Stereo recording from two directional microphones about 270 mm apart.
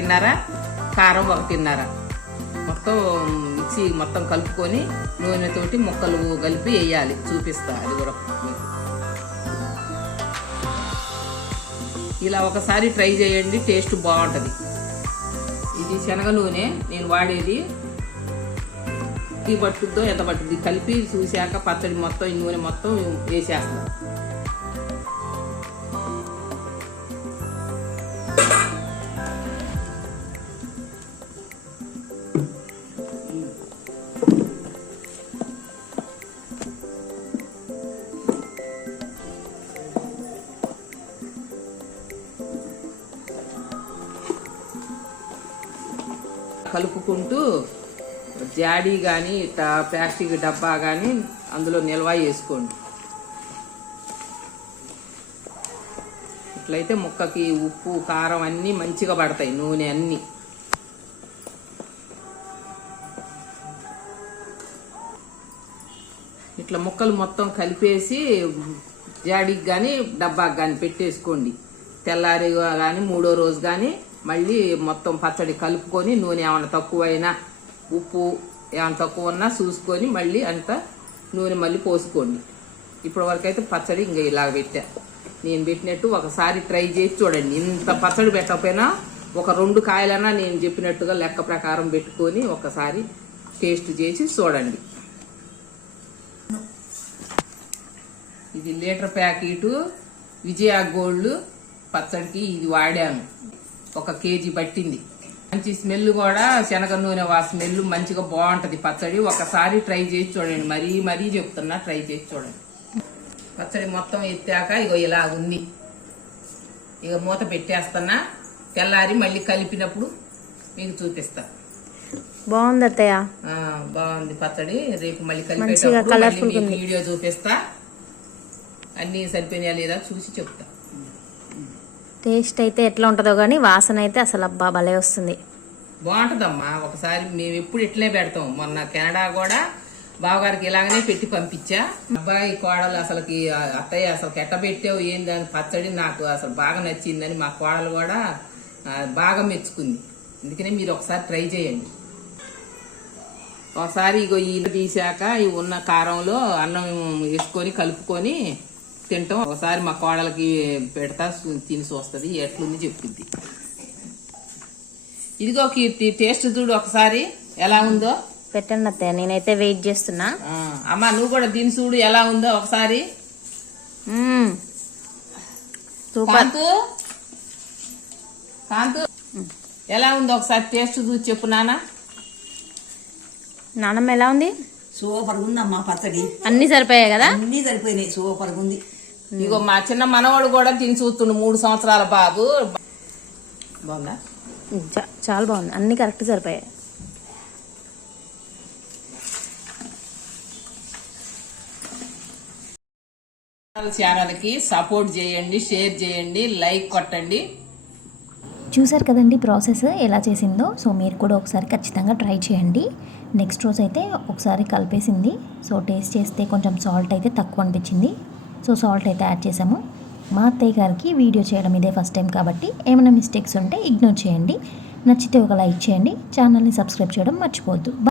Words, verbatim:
ఒకటిన్నర, కారం ఒకటిన్నర మొత్తం మిక్సీ మొత్తం కలుపుకొని నూనెతోటి ముక్కలు కలిపి వేయాలి. చూపిస్తా అది కూడా మీకు. ఇలా ఒకసారి ట్రై చేయండి, టేస్ట్ బాగుంటుంది. ఇది శనగ నూనె నేను వాడేది. ఈ పట్టుతో ఎంత పట్టుద్ది కలిపి చూశాక పచ్చడి మొత్తం ఈ నూనె మొత్తం వేసేస్తాను. కలుపుకుంటూ జాడీ కానీ ప్లాస్టిక్ డబ్బా కానీ అందులో నిల్వ వేసుకోండి. ఇట్లయితే ముక్కకి ఉప్పు కారం అన్నీ మంచిగా పడతాయి, నూనె అన్నీ. ఇట్లా ముక్కలు మొత్తం కలిపేసి జాడీకి కానీ డబ్బాకి కానీ పెట్టేసుకోండి. తెల్లారి కానీ మూడో రోజు కానీ మళ్ళీ మొత్తం పచ్చడి కలుపుకొని నూనె ఏమైనా తక్కువైనా ఉప్పు ఏమైనా తక్కువ ఉన్నా చూసుకొని మళ్ళీ అంత నూనె మళ్ళీ పోసుకోండి. ఇప్పటి వరకు అయితే పచ్చడి ఇంకా ఇలా పెట్టా. నేను పెట్టినట్టు ఒకసారి ట్రై చేసి చూడండి. ఇంత పచ్చడి పెట్టకపోయినా ఒక రెండు కాయలన్నా నేను చెప్పినట్టుగా లెక్క ప్రకారం పెట్టుకొని ఒకసారి టేస్ట్ చేసి చూడండి. ఇది లీటర్ ప్యాకెట్ విజయ గోల్డ్ పచ్చడికి ఇది వాడాను. ఒక కేజీ పట్టింది. మంచి స్మెల్ కూడా శనగ నూనె వా స్మెల్ మంచిగా బాగుంటది పచ్చడి. ఒకసారి ట్రై చేసి చూడండి. మరీ మరీ చెప్తున్నా, ట్రై చేసి చూడండి. పచ్చడి మొత్తం ఎత్తాక ఇగో ఇలా ఉంది. ఇక మూత పెట్టేస్తున్నా. తెల్లారి మళ్ళీ కలిపినప్పుడు మీకు చూపిస్తా. బాగుంది అత్తయ్య, బాగుంది పచ్చడి. రేపు మళ్ళీ కలిపేటప్పుడు వీడియో చూపిస్తా. అన్ని సరిపోయినా లేదా చూసి చెప్తా. టేస్ట్ అయితే ఎట్లా ఉంటుందో కానీ వాసన అయితే అసలు అబ్బా భలే వస్తుంది. బాగుంటుందమ్మా. ఒకసారి మేము ఎప్పుడు ఇట్లే పెడతాం. మొన్న కెనడా కూడా బావగారికి ఇలాగనే పెట్టి పంపించా. అబ్బాయి కోడలు అసలుకి అత్తయ్య అసలు ఎట్ట పెట్టావు ఏందని పచ్చడి నాకు అసలు బాగా నచ్చిందని మా కోడలు కూడా బాగా మెచ్చుకుంది. అందుకనే మీరు ఒకసారి ట్రై చేయండి. ఒకసారి ఇగో ఈ తీసాక ఈ ఉన్న కారంలో అన్నం వేసుకొని కలుపుకొని తింటాం. ఒకసారి మా కోడలకి పెడతా, తిని వస్తుంది ఎట్లుంది చెప్తుంది. ఇదిగో కీర్తి టేస్ట్ చూడు ఒకసారి ఎలా ఉందో. పెట్టండి అత్తయ్య, నేనైతే వెయిట్ చేస్తున్నా. అమ్మా నువ్వు కూడా దీని చూడు ఎలా ఉందో ఒకసారి. కాంతు కాంతు ఎలా ఉందో ఒకసారి టేస్ట్ చూసి చెప్పు నాన్న. నాన్నమ్మ ఎలా ఉంది? సూపర్ ఉందమ్మా పచ్చడి. అన్ని సరిపోయాయి కదా? అన్ని సరిపోయినాయి, సూపర్ ఉంది. ఇగో మా చిన్న మనవాడు కూడా తిని చూస్తుండు, మూడు సంవత్సరాల బాబు. బాగుందా? చాలా బాగుంది, అన్ని కరెక్ట్ సరిపోయాయి. ఛానల్ కి సపోర్ట్ చేయండి, షేర్ చేయండి, లైక్ కొట్టండి. చూసారు కదండి ప్రాసెస్ ఎలా చేసిందో. సో మీరు కూడా ఒకసారి ఖచ్చితంగా ట్రై చేయండి. నెక్స్ట్ రోజు అయితే ఒకసారి కలిపేసింది. సో టేస్ట్ చేస్తే కొంచెం సాల్ట్ అయితే తక్కువ అనిపించింది. సో సాల్ట్ అయితే యాడ్ చేసాము. మా అత్తయ్య గారికి వీడియో చేయడం ఇదే ఫస్ట్ టైం కాబట్టి ఏమైనా మిస్టేక్స్ ఉంటే ఇగ్నోర్ చేయండి. నచ్చితే ఒక లైక్ చేయండి. ఛానల్ని సబ్స్క్రైబ్ చేయడం మర్చిపోవద్దు.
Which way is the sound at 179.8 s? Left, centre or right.
Right.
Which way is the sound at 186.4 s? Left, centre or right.
Centre.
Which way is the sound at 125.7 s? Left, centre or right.
Centre.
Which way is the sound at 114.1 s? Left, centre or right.
Right.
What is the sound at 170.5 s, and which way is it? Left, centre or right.
Speech, right.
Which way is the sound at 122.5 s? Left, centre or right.
Centre.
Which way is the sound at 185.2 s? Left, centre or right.
Right.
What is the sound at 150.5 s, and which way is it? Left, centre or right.
Speech, right.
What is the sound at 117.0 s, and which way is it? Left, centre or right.
Speech, right.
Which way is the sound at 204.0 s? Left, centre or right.
Right.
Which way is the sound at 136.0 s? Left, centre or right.
Right.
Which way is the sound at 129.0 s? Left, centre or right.
Right.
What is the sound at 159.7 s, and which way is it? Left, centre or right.
Speech, right.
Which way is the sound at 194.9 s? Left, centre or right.
Centre.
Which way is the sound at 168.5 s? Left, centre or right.
Centre.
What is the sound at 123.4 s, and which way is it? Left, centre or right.
Speech, right.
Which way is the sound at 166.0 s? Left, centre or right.
Right.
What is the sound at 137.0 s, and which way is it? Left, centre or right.
Speech, right.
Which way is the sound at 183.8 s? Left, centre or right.
Centre.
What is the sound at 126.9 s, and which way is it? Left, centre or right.
Speech, right.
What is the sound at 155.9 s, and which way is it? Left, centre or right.
Speech, right.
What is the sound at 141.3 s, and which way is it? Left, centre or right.
Speech, right.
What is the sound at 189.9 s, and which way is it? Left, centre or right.
A woman's voice, right.